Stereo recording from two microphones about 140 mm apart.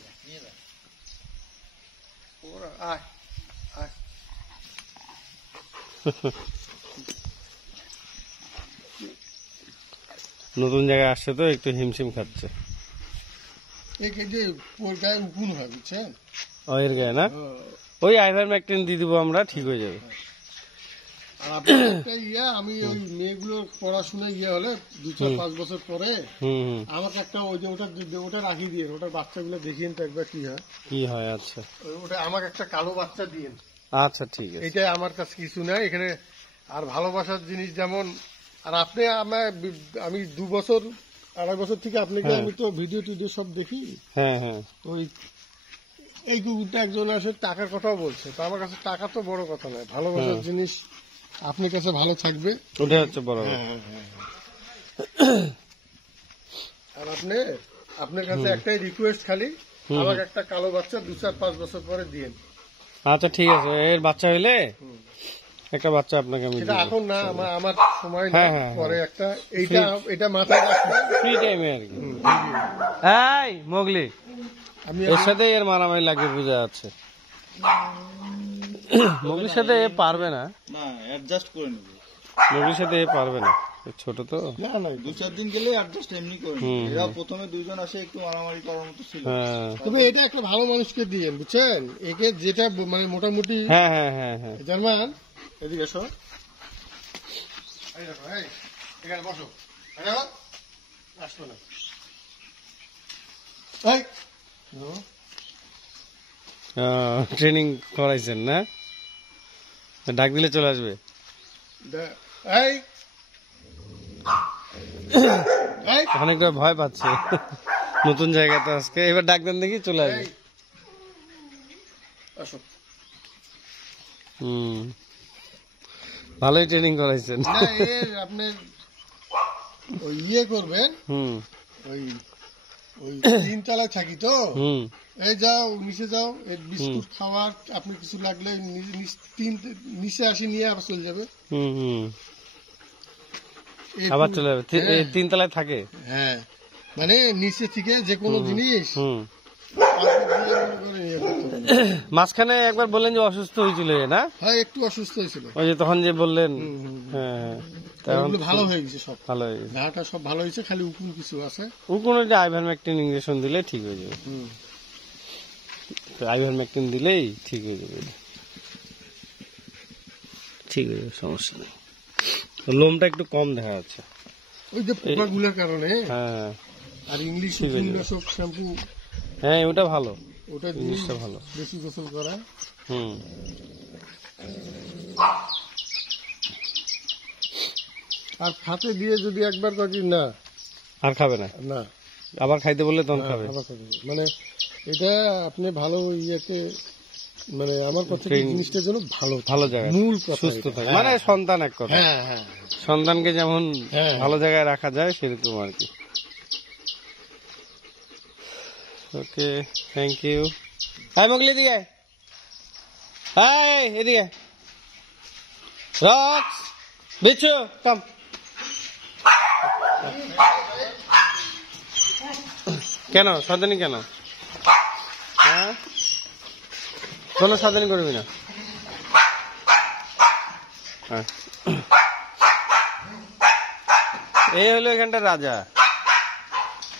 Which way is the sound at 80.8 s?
55° right (ahead or behind).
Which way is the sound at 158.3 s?
75° right (ahead or behind).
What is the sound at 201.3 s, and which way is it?
Speech, 45° right (ahead or behind).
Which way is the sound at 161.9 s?
35° right (ahead or behind).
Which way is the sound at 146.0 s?
75° right (ahead or behind).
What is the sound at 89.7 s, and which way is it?
Speech, 55° right (ahead or behind).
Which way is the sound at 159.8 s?
75° right (ahead or behind).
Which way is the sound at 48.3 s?
Centre (ahead or behind).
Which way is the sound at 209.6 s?
45° right (ahead or behind).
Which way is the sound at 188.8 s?
35° right (ahead or behind).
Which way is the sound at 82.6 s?
60° right (ahead or behind).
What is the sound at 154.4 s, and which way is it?
Speech, 90° right.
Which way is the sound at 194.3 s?
90° right.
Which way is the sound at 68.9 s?
20° right (ahead or behind).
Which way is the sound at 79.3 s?
40° right (ahead or behind).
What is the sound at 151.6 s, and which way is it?
A man's voice, 40° right (ahead or behind).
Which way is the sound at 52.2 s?
90° right.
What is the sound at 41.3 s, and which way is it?
Speech, 15° right (ahead or behind).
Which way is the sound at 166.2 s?
35° right (ahead or behind).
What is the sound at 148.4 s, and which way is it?
Speech, 90° right.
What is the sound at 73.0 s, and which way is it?
Speech, 15° right (ahead or behind).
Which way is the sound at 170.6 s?
80° right.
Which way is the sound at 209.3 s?
30° right (ahead or behind).